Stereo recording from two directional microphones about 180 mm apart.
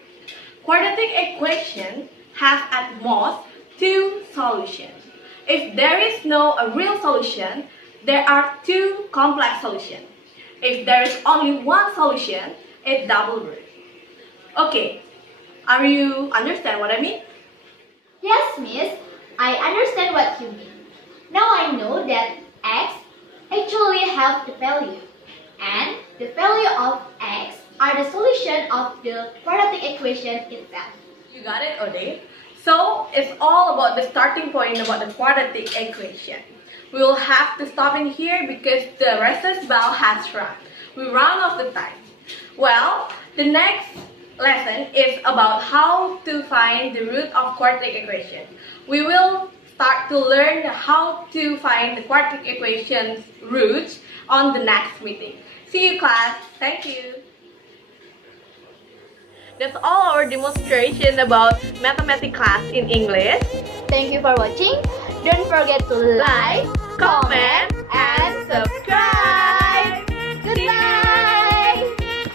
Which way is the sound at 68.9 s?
15° right (ahead or behind).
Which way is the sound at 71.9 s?
Centre (ahead or behind).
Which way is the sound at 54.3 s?
20° left (ahead or behind).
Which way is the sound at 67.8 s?
15° right (ahead or behind).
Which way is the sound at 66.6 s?
Centre (ahead or behind).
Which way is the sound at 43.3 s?
20° left (ahead or behind).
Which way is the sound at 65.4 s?
20° right (ahead or behind).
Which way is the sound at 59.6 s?
5° left (ahead or behind).